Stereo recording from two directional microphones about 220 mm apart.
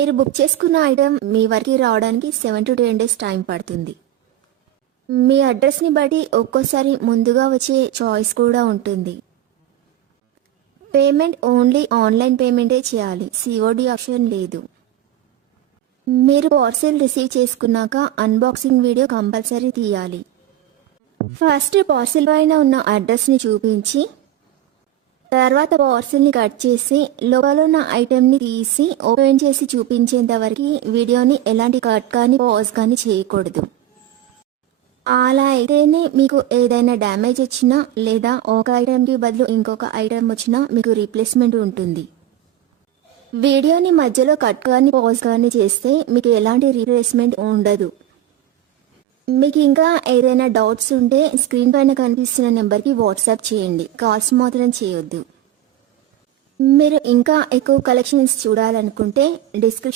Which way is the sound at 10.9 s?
50° right (ahead or behind).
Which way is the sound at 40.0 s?
50° right (ahead or behind).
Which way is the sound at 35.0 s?
50° right (ahead or behind).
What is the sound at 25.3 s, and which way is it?
Speech, 50° right (ahead or behind).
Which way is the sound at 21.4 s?
50° right (ahead or behind).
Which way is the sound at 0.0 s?
50° right (ahead or behind).